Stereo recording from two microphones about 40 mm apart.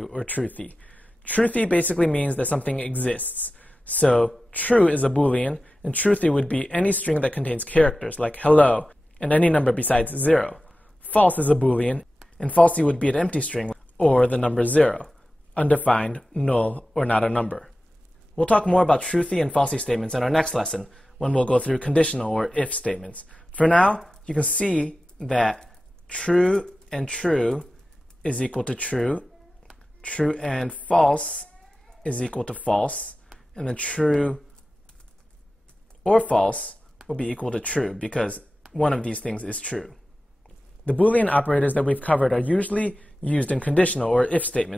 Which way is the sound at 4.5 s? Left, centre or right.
Left.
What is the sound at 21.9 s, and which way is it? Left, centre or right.
Speech, left.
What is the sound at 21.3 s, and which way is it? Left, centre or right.
Speech, left.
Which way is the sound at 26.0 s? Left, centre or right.
Left.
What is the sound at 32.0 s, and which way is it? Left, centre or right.
Speech, left.